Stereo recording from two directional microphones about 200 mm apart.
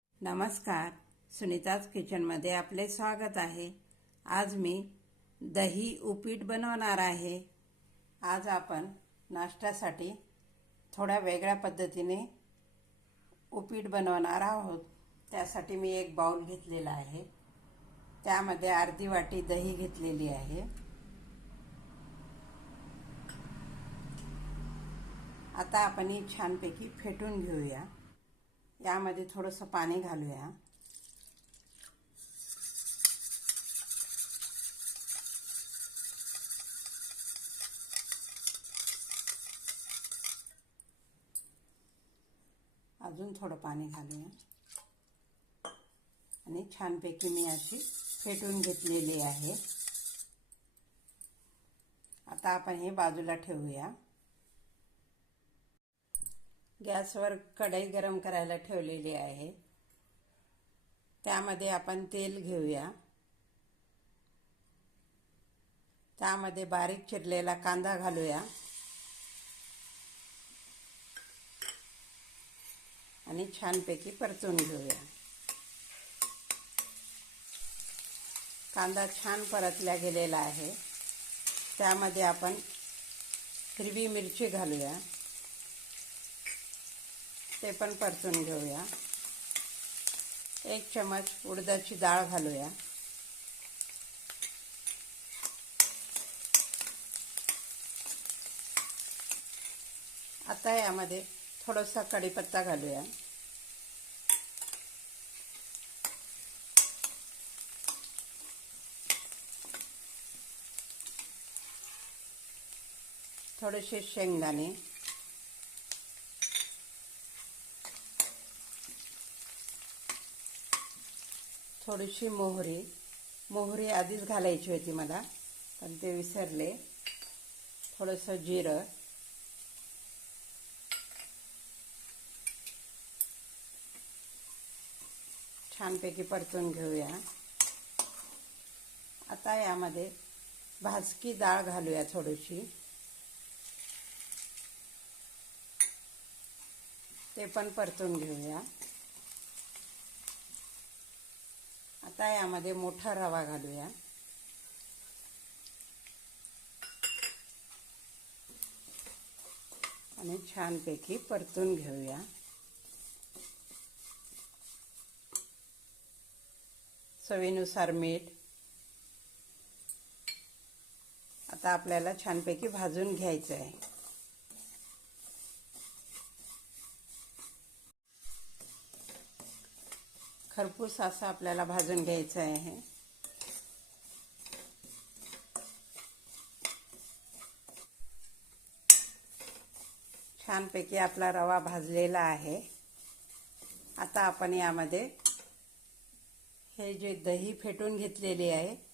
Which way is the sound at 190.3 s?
20° right (ahead or behind).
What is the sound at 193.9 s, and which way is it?
A woman's voice, 15° right (ahead or behind).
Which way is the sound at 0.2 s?
10° right (ahead or behind).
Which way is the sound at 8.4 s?
20° right (ahead or behind).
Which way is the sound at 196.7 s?
25° right (ahead or behind).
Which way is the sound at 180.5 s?
25° right (ahead or behind).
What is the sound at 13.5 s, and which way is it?
A woman's voice, 20° right (ahead or behind).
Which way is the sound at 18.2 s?
20° right (ahead or behind).